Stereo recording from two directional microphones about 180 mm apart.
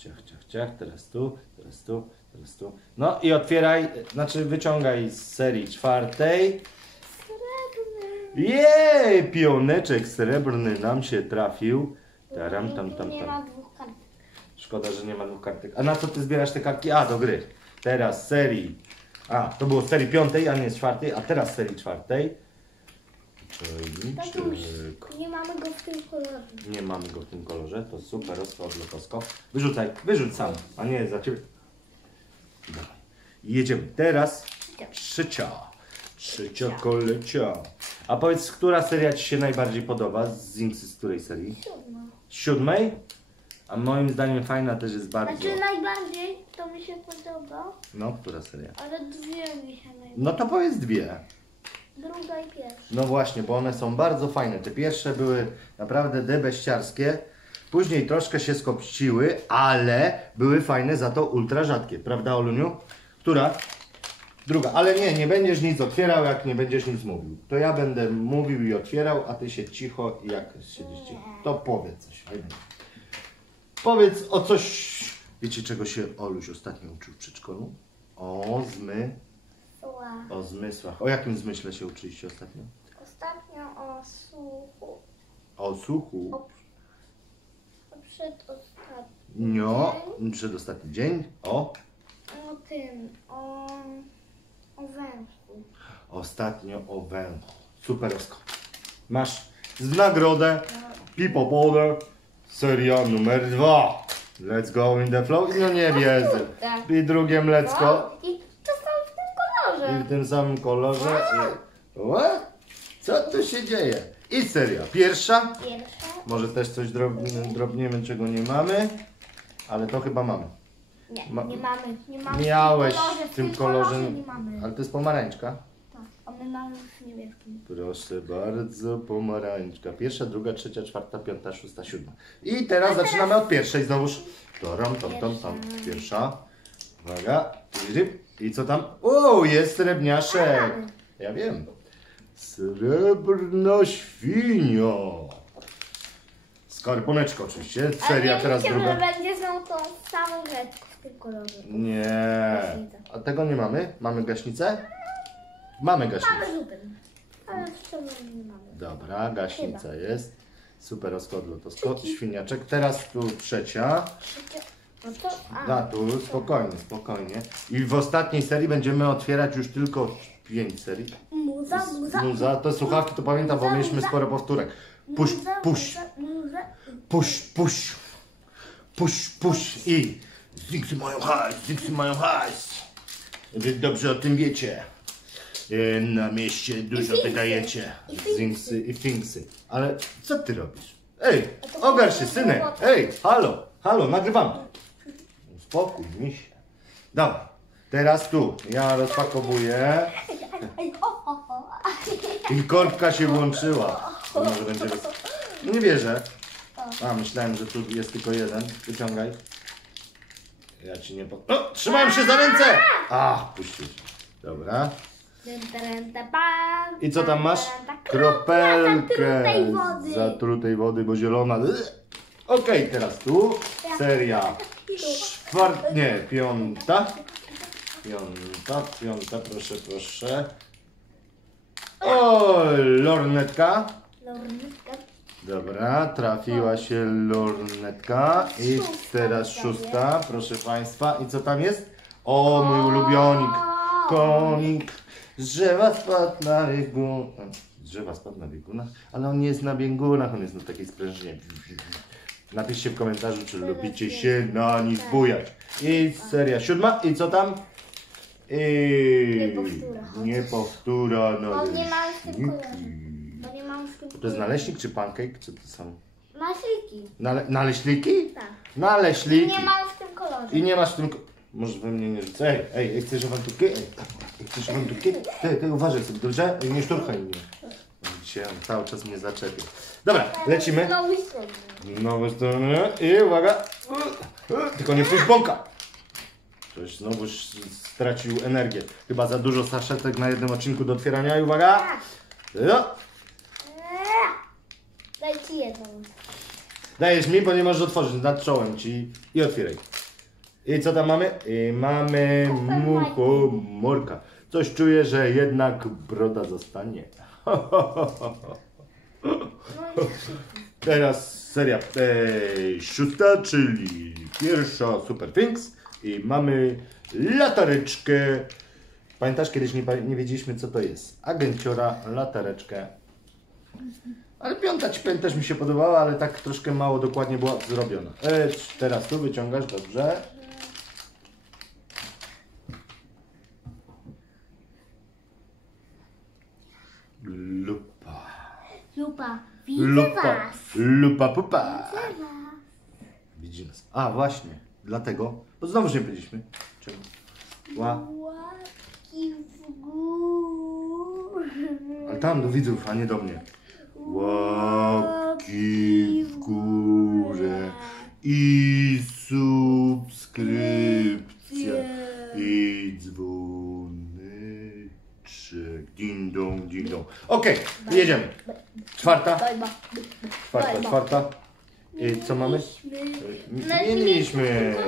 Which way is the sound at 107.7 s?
20° right (ahead or behind).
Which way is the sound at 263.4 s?
10° right (ahead or behind).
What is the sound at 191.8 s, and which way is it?
Speech, centre (ahead or behind).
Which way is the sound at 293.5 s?
20° right (ahead or behind).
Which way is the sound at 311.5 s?
10° left (ahead or behind).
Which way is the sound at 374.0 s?
Centre (ahead or behind).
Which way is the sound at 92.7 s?
15° right (ahead or behind).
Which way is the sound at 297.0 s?
Centre (ahead or behind).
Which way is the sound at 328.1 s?
5° right (ahead or behind).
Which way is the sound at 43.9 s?
5° left (ahead or behind).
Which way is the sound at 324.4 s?
5° left (ahead or behind).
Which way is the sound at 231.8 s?
Centre (ahead or behind).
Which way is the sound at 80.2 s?
10° left (ahead or behind).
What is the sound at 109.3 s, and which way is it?
Music, 15° right (ahead or behind).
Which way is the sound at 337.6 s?
Centre (ahead or behind).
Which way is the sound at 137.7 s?
20° right (ahead or behind).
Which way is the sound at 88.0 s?
15° right (ahead or behind).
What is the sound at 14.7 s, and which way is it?
Speech, 5° left (ahead or behind).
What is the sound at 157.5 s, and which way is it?
A child's voice, 15° right (ahead or behind).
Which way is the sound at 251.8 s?
15° right (ahead or behind).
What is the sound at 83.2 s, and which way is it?
Speech, 15° right (ahead or behind).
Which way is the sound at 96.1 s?
5° left (ahead or behind).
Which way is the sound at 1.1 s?
Centre (ahead or behind).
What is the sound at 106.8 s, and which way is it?
Speech, centre (ahead or behind).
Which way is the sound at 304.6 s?
Centre (ahead or behind).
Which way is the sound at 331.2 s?
5° right (ahead or behind).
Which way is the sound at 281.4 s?
15° right (ahead or behind).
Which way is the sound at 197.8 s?
5° left (ahead or behind).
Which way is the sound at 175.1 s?
10° right (ahead or behind).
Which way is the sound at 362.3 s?
10° left (ahead or behind).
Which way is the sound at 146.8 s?
10° left (ahead or behind).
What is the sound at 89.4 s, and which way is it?
Speech, centre (ahead or behind).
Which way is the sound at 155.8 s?
Centre (ahead or behind).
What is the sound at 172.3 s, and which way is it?
Speech, centre (ahead or behind).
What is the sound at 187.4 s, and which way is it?
Speech, centre (ahead or behind).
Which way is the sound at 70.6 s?
10° left (ahead or behind).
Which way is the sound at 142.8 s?
Centre (ahead or behind).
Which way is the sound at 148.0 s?
10° right (ahead or behind).